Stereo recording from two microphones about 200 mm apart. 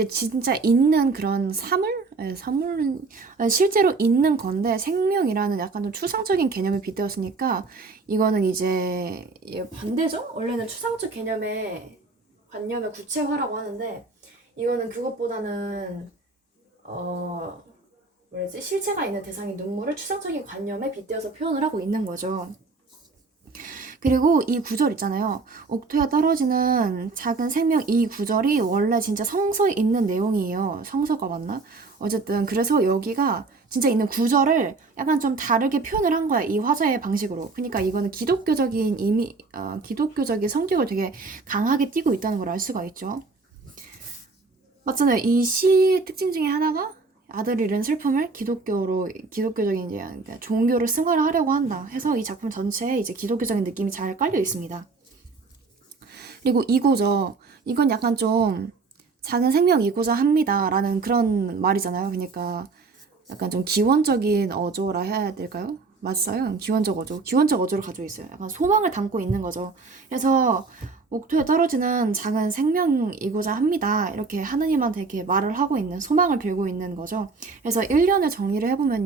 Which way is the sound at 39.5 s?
45° right (ahead or behind).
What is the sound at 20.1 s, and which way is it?
Speech, 45° right (ahead or behind).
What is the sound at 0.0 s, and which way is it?
A woman's voice, 50° right (ahead or behind).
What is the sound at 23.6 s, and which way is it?
Speech, 45° right (ahead or behind).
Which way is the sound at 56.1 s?
50° right (ahead or behind).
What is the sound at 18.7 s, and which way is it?
A woman's voice, 45° right (ahead or behind).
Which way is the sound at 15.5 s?
50° right (ahead or behind).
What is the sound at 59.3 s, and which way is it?
Speech, 50° right (ahead or behind).